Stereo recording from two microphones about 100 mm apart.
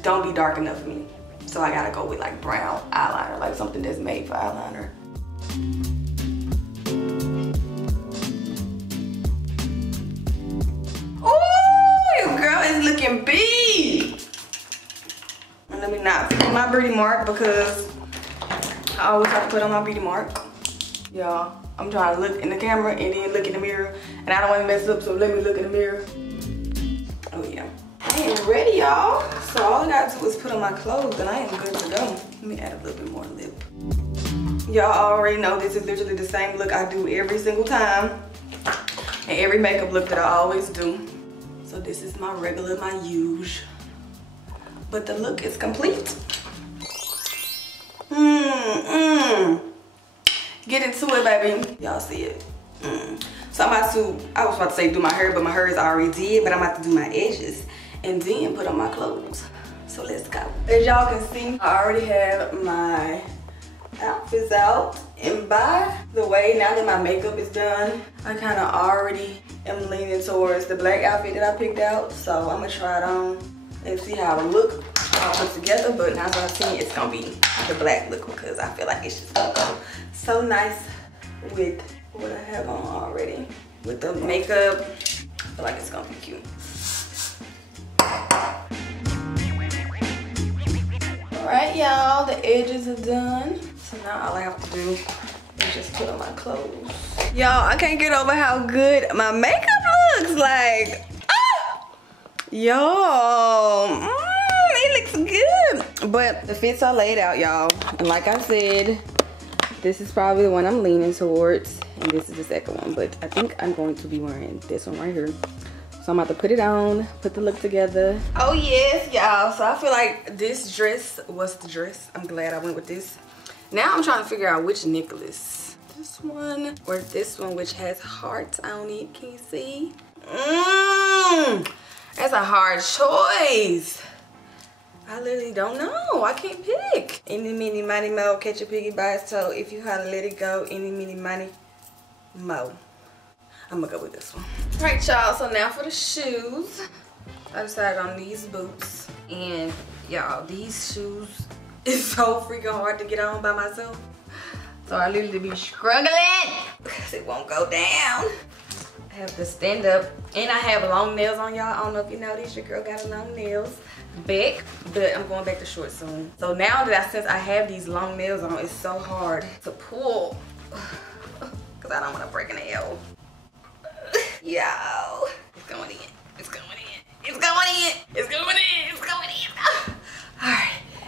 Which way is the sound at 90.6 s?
Centre (ahead or behind).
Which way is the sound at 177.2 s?
Centre (ahead or behind).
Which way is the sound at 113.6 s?
Centre (ahead or behind).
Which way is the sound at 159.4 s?
5° right (ahead or behind).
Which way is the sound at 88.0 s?
5° left (ahead or behind).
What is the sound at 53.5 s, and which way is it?
A woman's voice, centre (ahead or behind).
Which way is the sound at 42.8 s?
Centre (ahead or behind).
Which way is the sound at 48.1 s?
Centre (ahead or behind).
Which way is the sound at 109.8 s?
5° right (ahead or behind).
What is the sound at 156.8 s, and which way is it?
Speech, 5° left (ahead or behind).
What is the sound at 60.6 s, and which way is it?
A woman's voice, centre (ahead or behind).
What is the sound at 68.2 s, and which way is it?
Speech, 5° left (ahead or behind).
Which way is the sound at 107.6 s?
70° right (ahead or behind).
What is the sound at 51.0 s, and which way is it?
Speech, 5° left (ahead or behind).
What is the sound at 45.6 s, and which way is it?
A woman's voice, 5° left (ahead or behind).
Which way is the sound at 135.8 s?
Centre (ahead or behind).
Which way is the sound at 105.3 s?
20° right (ahead or behind).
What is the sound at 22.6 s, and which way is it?
Speech, centre (ahead or behind).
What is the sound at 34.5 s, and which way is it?
Speech, centre (ahead or behind).